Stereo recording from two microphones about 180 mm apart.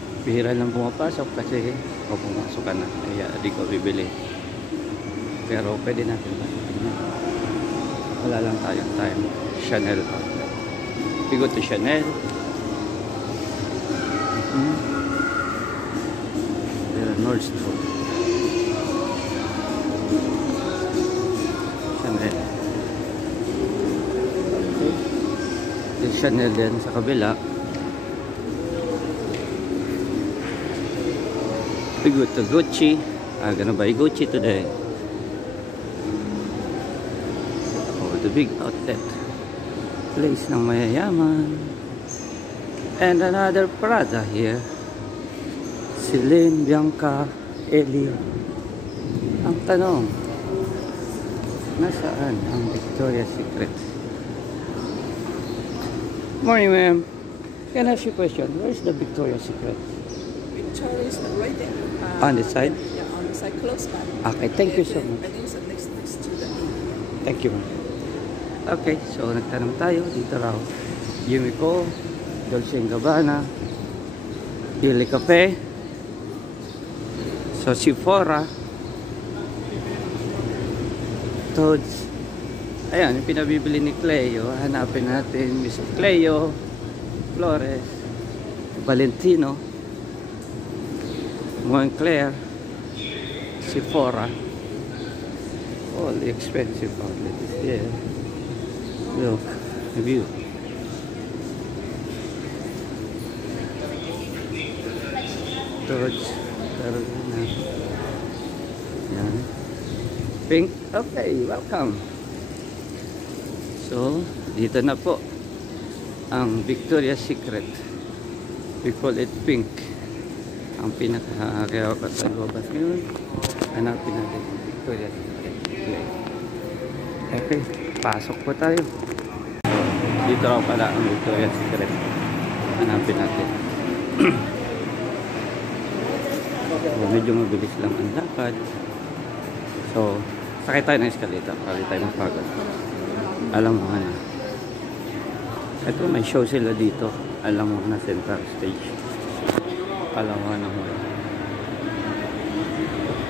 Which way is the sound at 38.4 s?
5° right (ahead or behind).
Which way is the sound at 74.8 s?
20° right (ahead or behind).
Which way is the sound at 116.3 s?
5° right (ahead or behind).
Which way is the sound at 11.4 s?
Centre (ahead or behind).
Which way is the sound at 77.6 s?
5° left (ahead or behind).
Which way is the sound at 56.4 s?
20° left (ahead or behind).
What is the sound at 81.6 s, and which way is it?
Speech, 20° right (ahead or behind).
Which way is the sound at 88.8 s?
15° right (ahead or behind).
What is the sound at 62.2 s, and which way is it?
Speech, 10° left (ahead or behind).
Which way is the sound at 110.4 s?
10° right (ahead or behind).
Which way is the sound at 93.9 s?
5° right (ahead or behind).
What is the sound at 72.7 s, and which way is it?
Speech, 20° right (ahead or behind).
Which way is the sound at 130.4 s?
5° left (ahead or behind).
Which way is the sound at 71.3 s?
5° right (ahead or behind).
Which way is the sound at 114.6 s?
Centre (ahead or behind).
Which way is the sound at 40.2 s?
10° right (ahead or behind).